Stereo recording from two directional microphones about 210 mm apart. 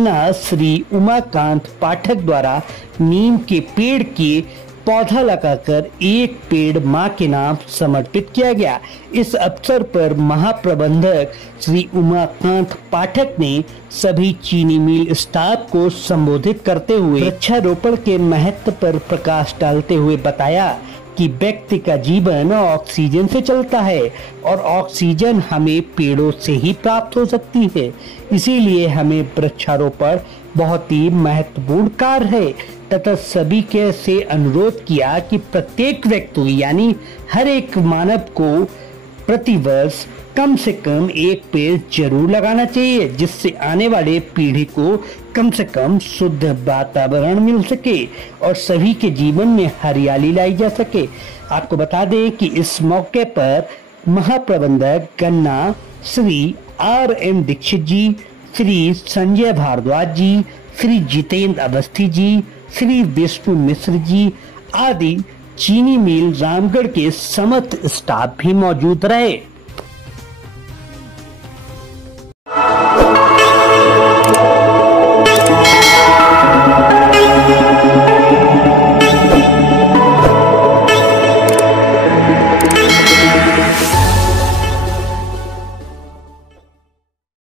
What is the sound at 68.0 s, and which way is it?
Speech, 5° left (ahead or behind).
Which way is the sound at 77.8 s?
Centre (ahead or behind).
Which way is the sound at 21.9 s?
30° right (ahead or behind).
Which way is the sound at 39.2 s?
40° right (ahead or behind).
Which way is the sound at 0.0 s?
35° right (ahead or behind).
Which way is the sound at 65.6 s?
35° right (ahead or behind).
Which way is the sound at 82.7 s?
Centre (ahead or behind).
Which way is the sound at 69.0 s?
Centre (ahead or behind).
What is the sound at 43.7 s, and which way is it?
Speech, 35° right (ahead or behind).